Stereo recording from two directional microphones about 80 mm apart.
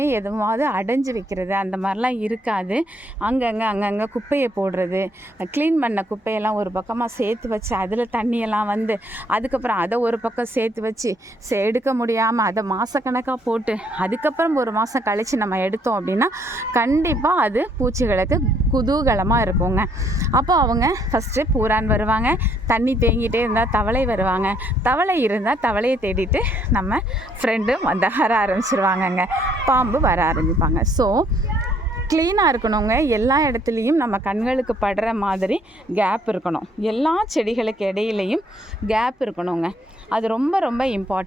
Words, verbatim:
எதுவாவது அடைஞ்சு வைக்கிறது அந்த மாதிரிலாம் இருக்காது. அங்கங்கே அங்கங்கே குப்பையை போடுறது, க்ளீன் பண்ண குப்பையெல்லாம் ஒரு பக்கமாக சேர்த்து வச்சு அதில் தண்ணியெல்லாம் வந்து அதுக்கப்புறம் அதை ஒரு பக்கம் சேர்த்து வச்சு சே எடுக்க முடியாமல் அதை மாதக்கணக்காக போட்டு அதுக்கப்புறம் ஒரு மாதம் கழித்து நம்ம எடுத்தோம் அப்படின்னா கண்டிப்பாக அது பூச்சிகளுக்கு குதூகலமாக இருக்குங்க. அப்போ அவங்க ஃபஸ்ட்டு பூரான் வருவாங்க, தண்ணி தேங்கிட்டே இருந்தால் தவளை வருவாங்க, தவளை இருந்தால் தவளையை தேடிட்டு நம்ம ஃப்ரெண்டும் வந்து வர ஆரம்பிச்சிருவாங்கங்க, பாம்பு வர ஆரம்பிப்பாங்க. ஸோ க்ளீனாக இருக்கணுங்க. எல்லா இடத்துலையும் நம்ம கண்களுக்கு படுற மாதிரி கேப் இருக்கணும். எல்லா செடிகளுக்கு இடையிலையும் கேப் இருக்கணுங்க. அது ரொம்ப ரொம்ப இம்பார்ட்டன்ட்.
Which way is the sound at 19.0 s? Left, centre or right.
Right.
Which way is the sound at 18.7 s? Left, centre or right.
Right.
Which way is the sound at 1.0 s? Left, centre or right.
Right.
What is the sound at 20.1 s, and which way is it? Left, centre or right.
A woman's voice, right.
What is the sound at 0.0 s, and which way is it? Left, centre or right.
A woman's voice, right.